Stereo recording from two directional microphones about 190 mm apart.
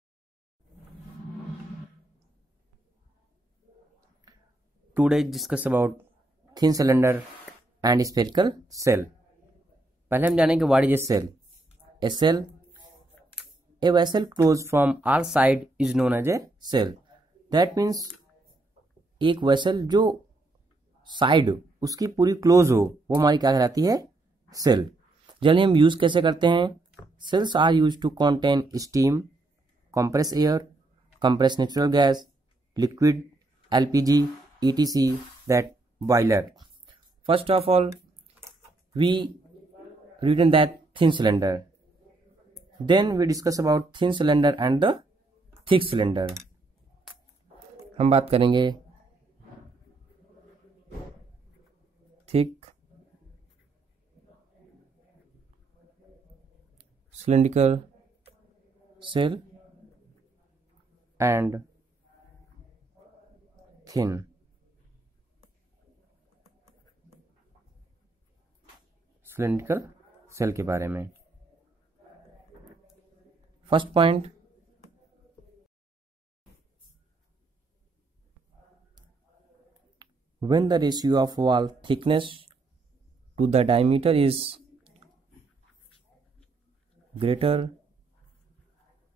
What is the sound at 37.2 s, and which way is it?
Speech, 30° right (ahead or behind).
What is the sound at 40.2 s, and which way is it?
Speech, 25° right (ahead or behind).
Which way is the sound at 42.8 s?
20° right (ahead or behind).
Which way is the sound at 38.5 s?
25° right (ahead or behind).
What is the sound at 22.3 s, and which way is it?
Speech, 15° right (ahead or behind).